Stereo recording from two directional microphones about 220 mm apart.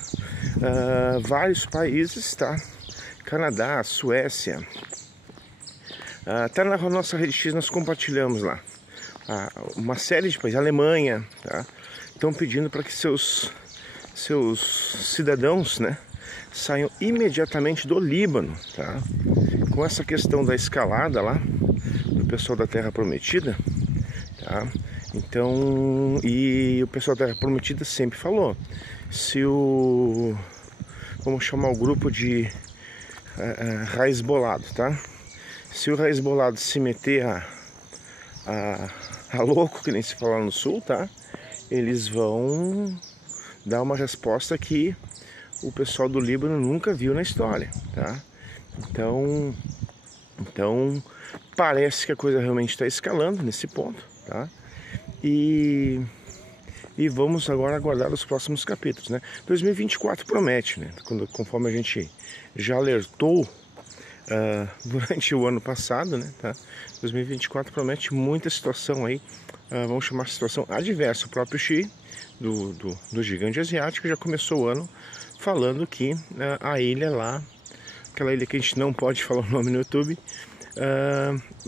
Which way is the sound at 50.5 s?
5° left (ahead or behind).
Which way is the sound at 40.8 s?
5° right (ahead or behind).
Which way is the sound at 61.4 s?
5° left (ahead or behind).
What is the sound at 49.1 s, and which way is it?
Speech, 20° left (ahead or behind).